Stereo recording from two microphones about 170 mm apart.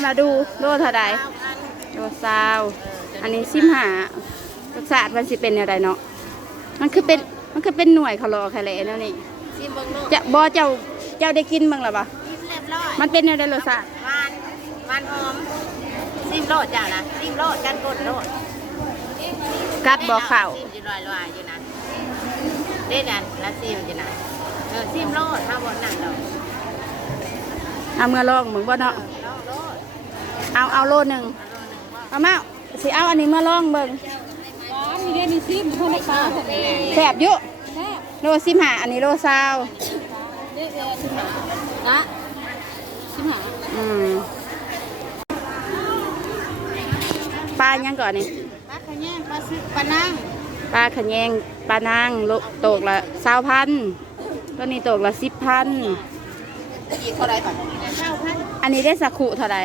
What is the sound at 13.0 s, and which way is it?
Speech, 25° right (ahead or behind).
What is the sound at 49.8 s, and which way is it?
A woman's voice, 10° right (ahead or behind).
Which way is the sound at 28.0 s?
10° right (ahead or behind).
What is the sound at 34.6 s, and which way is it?
Speech, 40° right (ahead or behind).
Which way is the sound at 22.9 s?
5° right (ahead or behind).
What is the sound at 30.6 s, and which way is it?
A woman's voice, 15° right (ahead or behind).